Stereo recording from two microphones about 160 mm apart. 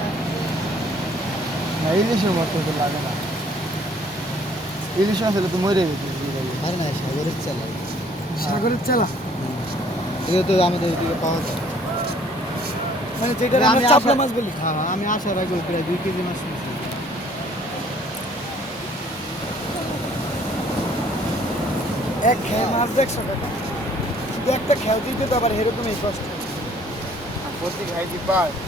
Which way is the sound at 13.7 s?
40° left (ahead or behind).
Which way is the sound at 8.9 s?
65° left (ahead or behind).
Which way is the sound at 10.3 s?
40° left (ahead or behind).